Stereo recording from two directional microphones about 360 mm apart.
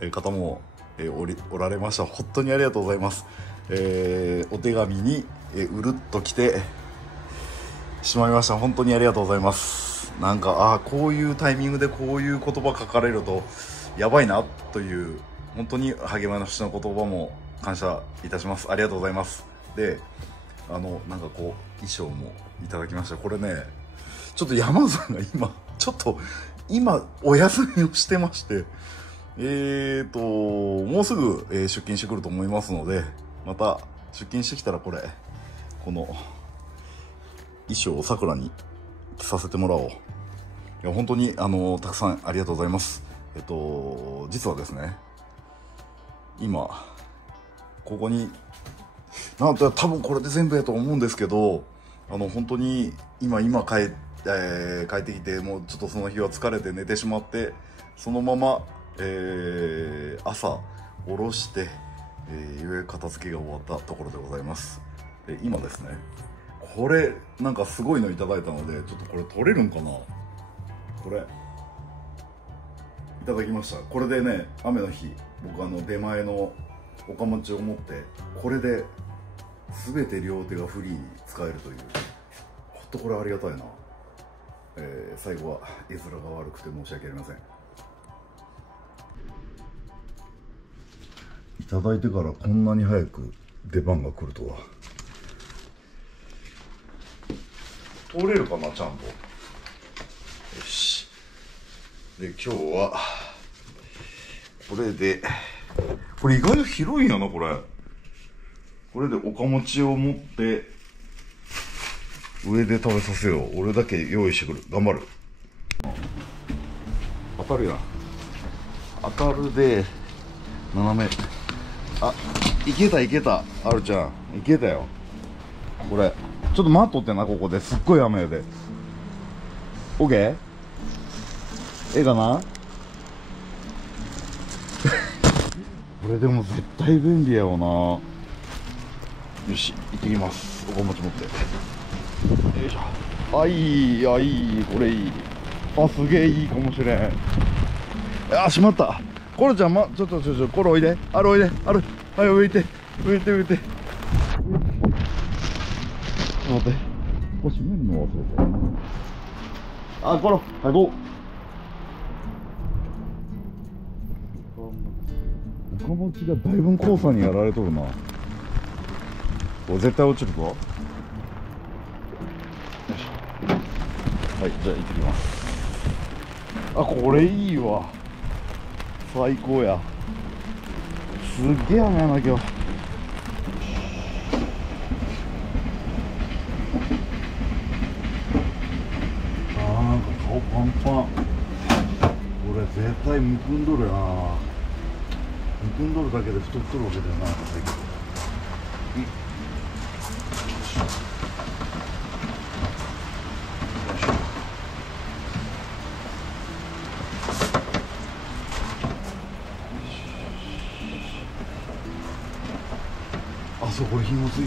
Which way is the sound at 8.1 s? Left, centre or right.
Centre.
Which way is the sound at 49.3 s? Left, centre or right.
Centre.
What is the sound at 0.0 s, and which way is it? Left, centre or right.
Speech, centre.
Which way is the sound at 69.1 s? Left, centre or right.
Right.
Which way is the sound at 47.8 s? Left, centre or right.
Centre.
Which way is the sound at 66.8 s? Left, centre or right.
Centre.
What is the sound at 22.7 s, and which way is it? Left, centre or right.
Speech, centre.